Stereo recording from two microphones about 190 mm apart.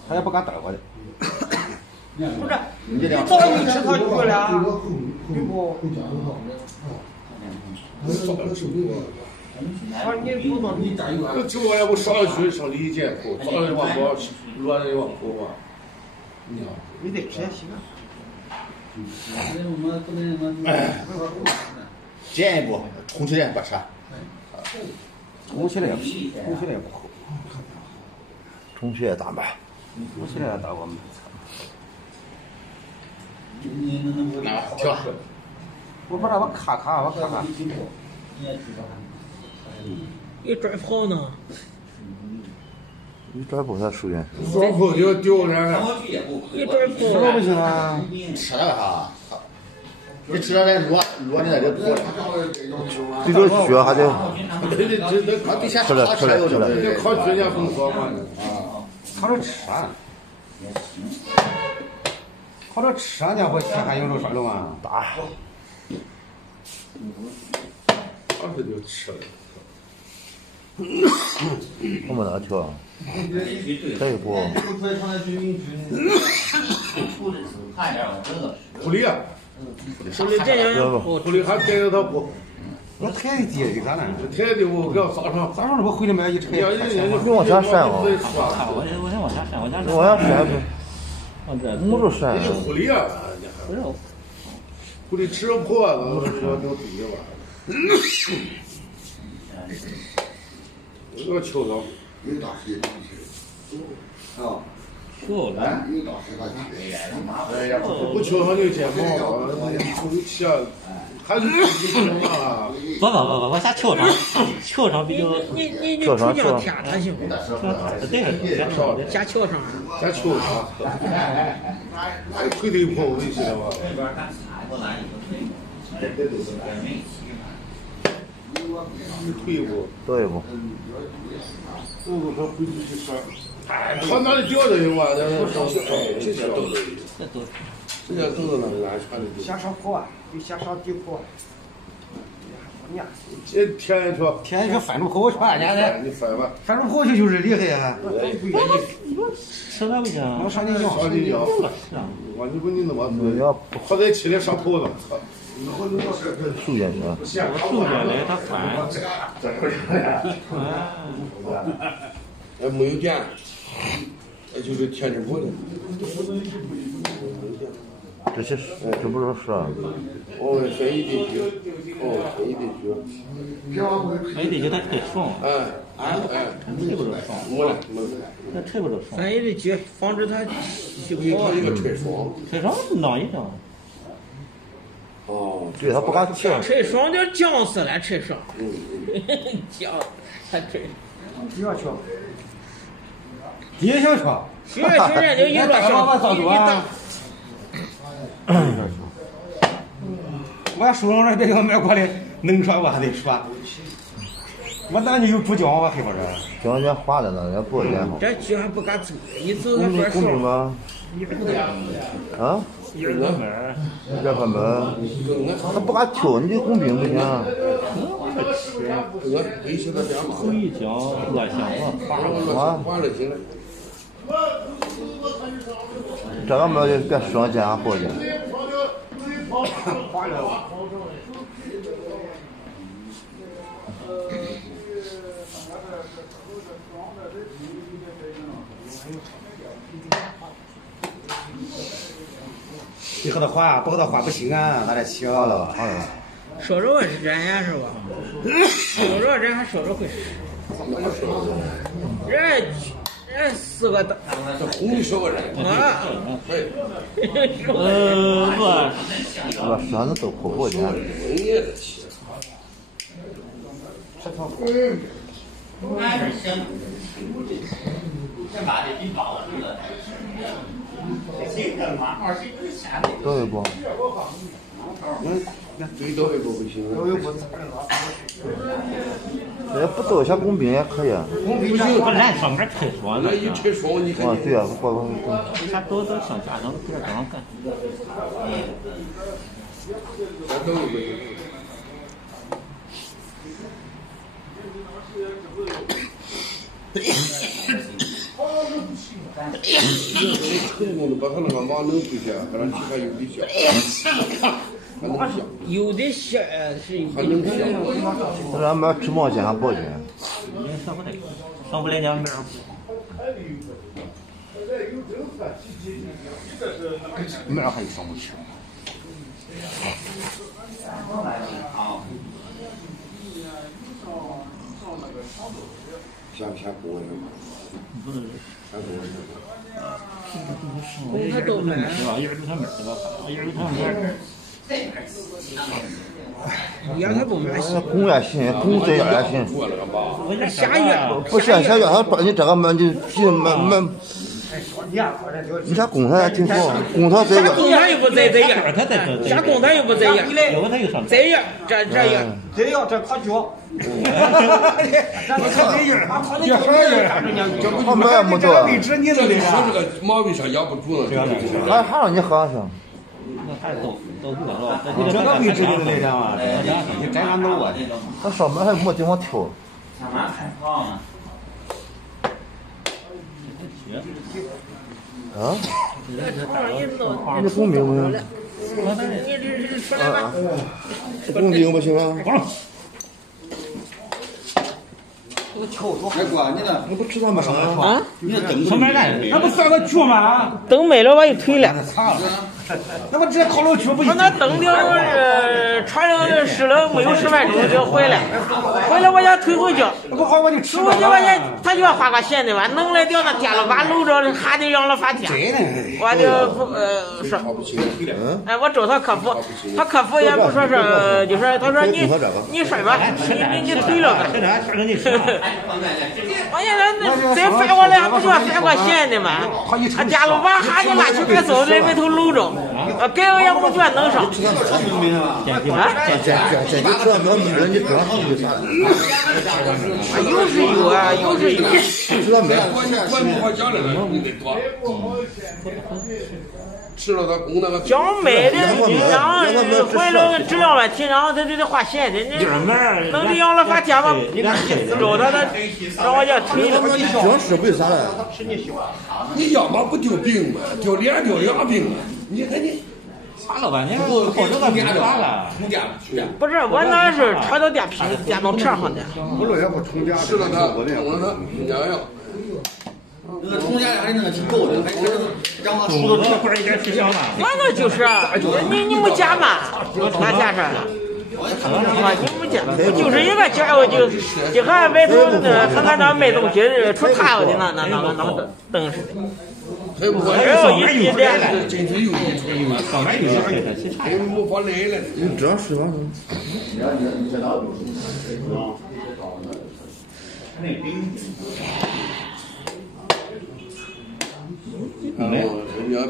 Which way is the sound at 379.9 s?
60° right (ahead or behind).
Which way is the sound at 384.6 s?
5° right (ahead or behind).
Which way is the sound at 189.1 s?
60° right (ahead or behind).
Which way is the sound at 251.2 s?
45° right (ahead or behind).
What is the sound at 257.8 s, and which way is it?
Mantra, 35° right (ahead or behind).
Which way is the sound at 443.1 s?
5° right (ahead or behind).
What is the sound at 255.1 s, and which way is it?
Mantra, 40° right (ahead or behind).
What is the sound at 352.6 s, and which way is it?
A man's voice, centre (ahead or behind).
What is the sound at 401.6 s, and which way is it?
Speech, centre (ahead or behind).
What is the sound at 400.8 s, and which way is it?
Speech, centre (ahead or behind).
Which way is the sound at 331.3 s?
55° right (ahead or behind).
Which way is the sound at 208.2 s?
60° right (ahead or behind).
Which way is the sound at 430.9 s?
Centre (ahead or behind).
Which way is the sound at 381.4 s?
45° right (ahead or behind).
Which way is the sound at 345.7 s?
15° right (ahead or behind).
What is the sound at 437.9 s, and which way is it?
A man's voice, 5° right (ahead or behind).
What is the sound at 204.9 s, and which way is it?
A man's voice, 30° left (ahead or behind).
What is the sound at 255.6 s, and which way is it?
Speech, 60° right (ahead or behind).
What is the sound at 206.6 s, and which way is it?
Speech, 20° right (ahead or behind).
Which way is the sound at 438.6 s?
50° right (ahead or behind).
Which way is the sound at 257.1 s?
65° right (ahead or behind).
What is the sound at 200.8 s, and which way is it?
Speech, 35° left (ahead or behind).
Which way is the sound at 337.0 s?
65° right (ahead or behind).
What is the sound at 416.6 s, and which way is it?
Speech, centre (ahead or behind).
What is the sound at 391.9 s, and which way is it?
Speech, 40° left (ahead or behind).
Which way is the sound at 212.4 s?
10° right (ahead or behind).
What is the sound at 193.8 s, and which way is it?
Speech, 35° left (ahead or behind).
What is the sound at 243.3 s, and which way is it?
Speech, 40° left (ahead or behind).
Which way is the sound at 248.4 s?
40° left (ahead or behind).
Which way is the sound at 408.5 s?
Centre (ahead or behind).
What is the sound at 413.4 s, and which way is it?
A man's voice, 45° right (ahead or behind).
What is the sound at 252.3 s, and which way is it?
Speech, 65° right (ahead or behind).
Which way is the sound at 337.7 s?
5° right (ahead or behind).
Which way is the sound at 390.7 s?
5° right (ahead or behind).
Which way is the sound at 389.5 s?
30° left (ahead or behind).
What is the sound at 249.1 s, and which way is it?
Speech, 65° right (ahead or behind).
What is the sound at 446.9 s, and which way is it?
A man's voice, 50° right (ahead or behind).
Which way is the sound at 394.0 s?
5° right (ahead or behind).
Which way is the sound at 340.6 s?
60° right (ahead or behind).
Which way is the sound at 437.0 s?
25° right (ahead or behind).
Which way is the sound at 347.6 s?
60° right (ahead or behind).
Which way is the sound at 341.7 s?
20° right (ahead or behind).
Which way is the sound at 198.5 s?
10° right (ahead or behind).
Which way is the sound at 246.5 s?
65° right (ahead or behind).